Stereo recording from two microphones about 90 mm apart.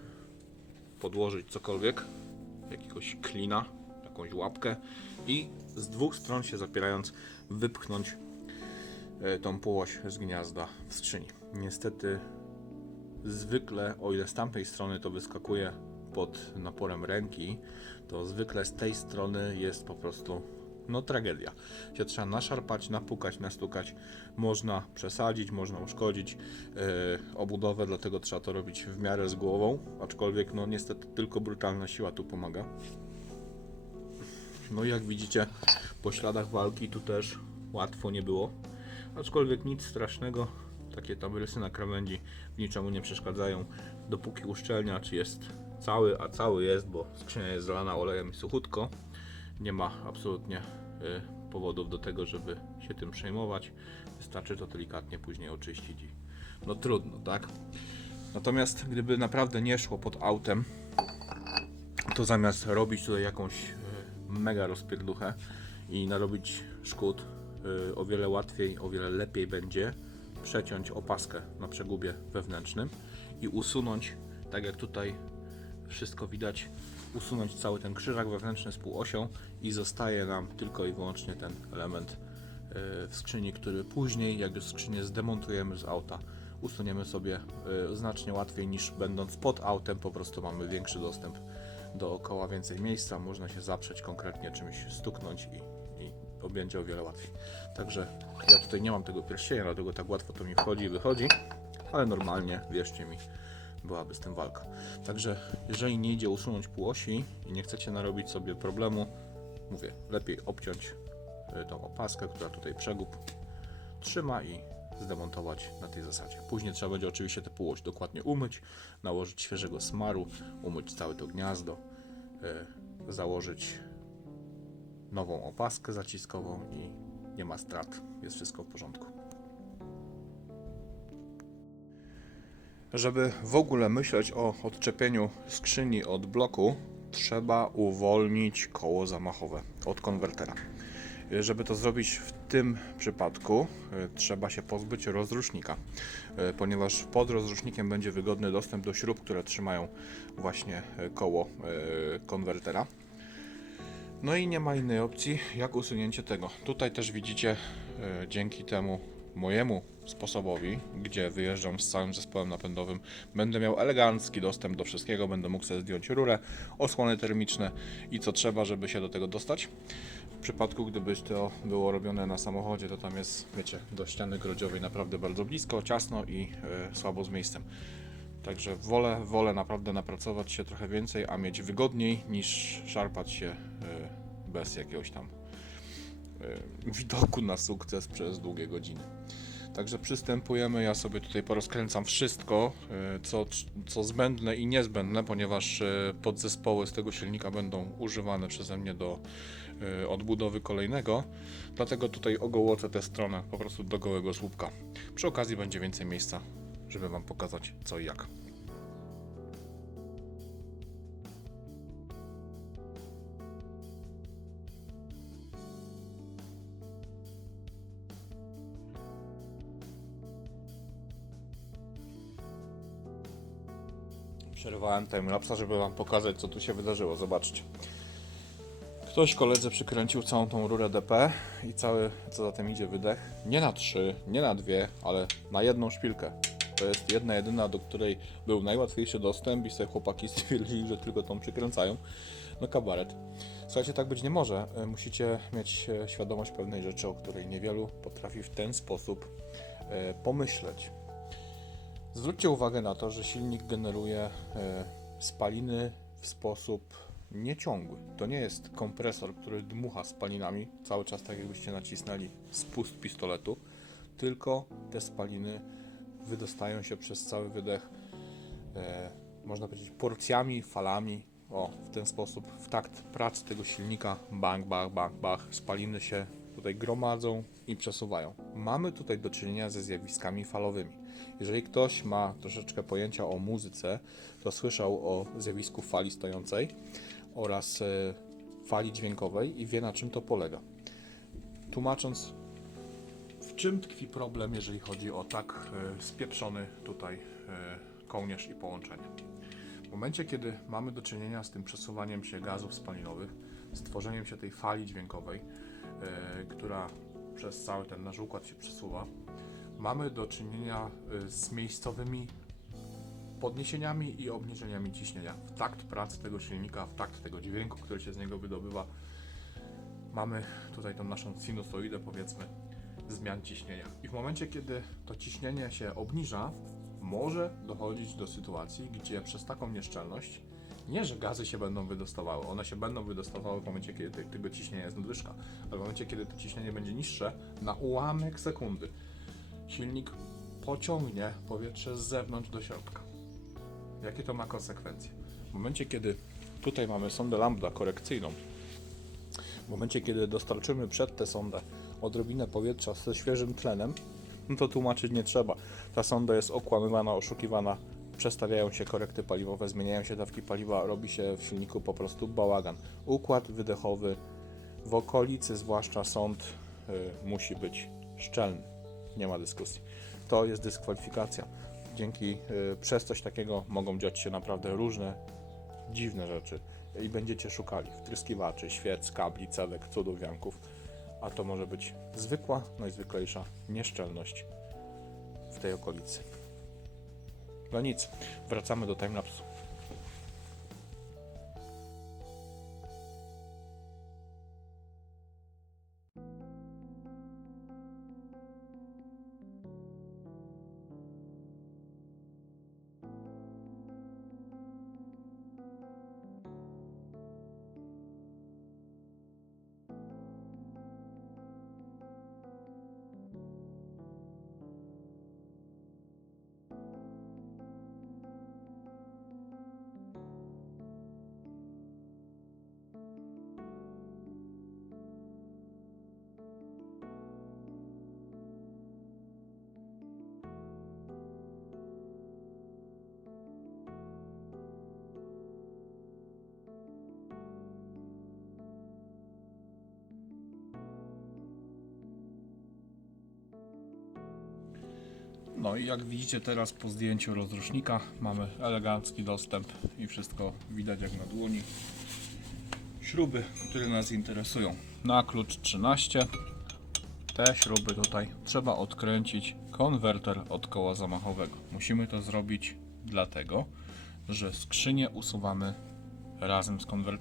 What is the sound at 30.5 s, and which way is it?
Speech, 30° left (ahead or behind).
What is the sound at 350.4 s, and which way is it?
Speech, 40° left (ahead or behind).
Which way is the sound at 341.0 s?
45° left (ahead or behind).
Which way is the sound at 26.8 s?
55° left (ahead or behind).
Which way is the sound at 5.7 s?
40° left (ahead or behind).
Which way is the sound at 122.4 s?
40° left (ahead or behind).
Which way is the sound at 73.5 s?
15° left (ahead or behind).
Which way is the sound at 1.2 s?
10° left (ahead or behind).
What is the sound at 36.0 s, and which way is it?
Speech, 65° left (ahead or behind).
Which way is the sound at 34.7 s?
50° left (ahead or behind).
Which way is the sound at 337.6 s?
45° left (ahead or behind).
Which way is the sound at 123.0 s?
45° left (ahead or behind).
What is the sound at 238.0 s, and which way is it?
Speech, 75° left (ahead or behind).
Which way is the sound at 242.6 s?
70° left (ahead or behind).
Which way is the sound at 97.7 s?
50° left (ahead or behind).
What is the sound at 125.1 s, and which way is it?
Speech, 40° left (ahead or behind).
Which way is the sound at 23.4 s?
40° left (ahead or behind).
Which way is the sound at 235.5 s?
40° left (ahead or behind).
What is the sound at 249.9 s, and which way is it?
Speech, 35° left (ahead or behind).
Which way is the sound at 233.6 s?
80° left.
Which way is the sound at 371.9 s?
45° left (ahead or behind).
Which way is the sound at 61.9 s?
5° left (ahead or behind).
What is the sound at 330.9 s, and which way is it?
Speech, 65° left (ahead or behind).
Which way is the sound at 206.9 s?
35° right (ahead or behind).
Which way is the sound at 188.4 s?
45° right (ahead or behind).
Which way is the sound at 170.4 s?
20° right (ahead or behind).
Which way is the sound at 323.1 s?
20° left (ahead or behind).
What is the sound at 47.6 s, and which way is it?
Speech, 10° left (ahead or behind).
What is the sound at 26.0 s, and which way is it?
Speech, 65° left (ahead or behind).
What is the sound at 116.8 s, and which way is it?
Speech, 85° left.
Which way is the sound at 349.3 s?
50° left (ahead or behind).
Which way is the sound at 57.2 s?
60° left (ahead or behind).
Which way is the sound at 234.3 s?
50° left (ahead or behind).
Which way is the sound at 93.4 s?
45° left (ahead or behind).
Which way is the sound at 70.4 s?
30° left (ahead or behind).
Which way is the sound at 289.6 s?
55° left (ahead or behind).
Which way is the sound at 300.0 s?
40° left (ahead or behind).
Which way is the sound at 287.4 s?
45° left (ahead or behind).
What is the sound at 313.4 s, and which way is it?
Speech, 40° left (ahead or behind).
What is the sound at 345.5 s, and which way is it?
Speech, 90° left.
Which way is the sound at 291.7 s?
50° left (ahead or behind).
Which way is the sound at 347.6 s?
15° left (ahead or behind).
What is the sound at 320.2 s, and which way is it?
Speech, 40° left (ahead or behind).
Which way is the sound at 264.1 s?
40° left (ahead or behind).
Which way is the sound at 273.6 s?
45° left (ahead or behind).